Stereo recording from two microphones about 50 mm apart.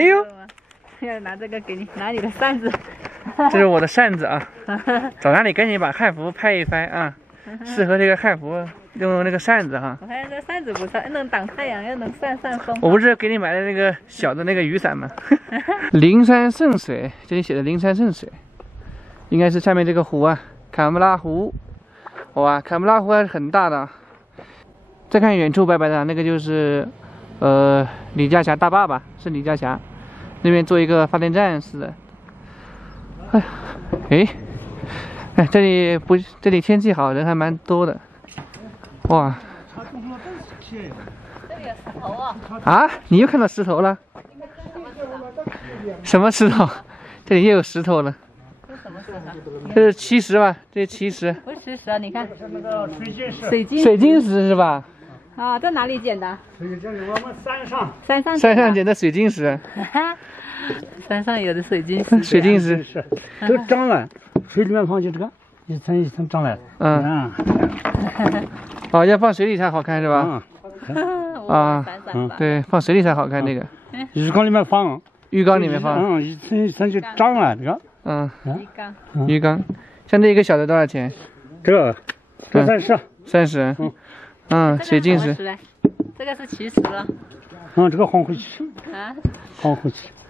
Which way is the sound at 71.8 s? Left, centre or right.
Left.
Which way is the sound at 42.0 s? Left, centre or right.
Left.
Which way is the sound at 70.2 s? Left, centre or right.
Left.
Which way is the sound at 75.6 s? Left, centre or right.
Left.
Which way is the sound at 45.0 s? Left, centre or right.
Left.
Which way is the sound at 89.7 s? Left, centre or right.
Left.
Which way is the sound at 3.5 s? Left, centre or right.
Right.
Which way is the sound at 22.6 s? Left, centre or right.
Centre.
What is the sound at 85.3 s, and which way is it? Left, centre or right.
Speech, left.